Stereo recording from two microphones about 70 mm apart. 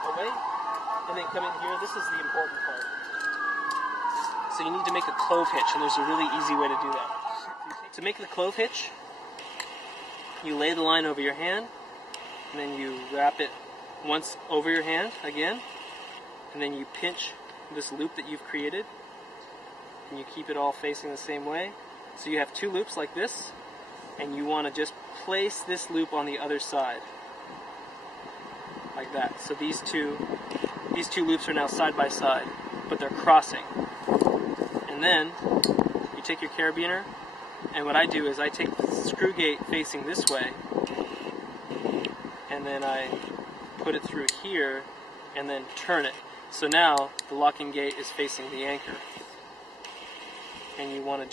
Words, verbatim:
away, and then come in here. This is the important part. So you need to make a clove hitch, and there's a really easy way to do that. To make the clove hitch, you lay the line over your hand, and then you wrap it once over your hand again, and then you pinch this loop that you've created, and you keep it all facing the same way. So you have two loops like this, and you want to just place this loop on the other side, like that. So these two, these two loops are now side by side, but they're crossing. And then you take your carabiner, and what I do is I take the screw gate facing this way, and then I put it through here, and then turn it. So now the locking gate is facing the anchor, and you want to do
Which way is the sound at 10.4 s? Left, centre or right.
Centre.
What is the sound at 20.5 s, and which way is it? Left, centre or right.
Speech, centre.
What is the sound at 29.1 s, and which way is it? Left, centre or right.
Speech, centre.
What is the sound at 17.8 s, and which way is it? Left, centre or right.
Speech, left.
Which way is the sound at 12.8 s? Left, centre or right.
Centre.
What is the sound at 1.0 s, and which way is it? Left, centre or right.
Speech, centre.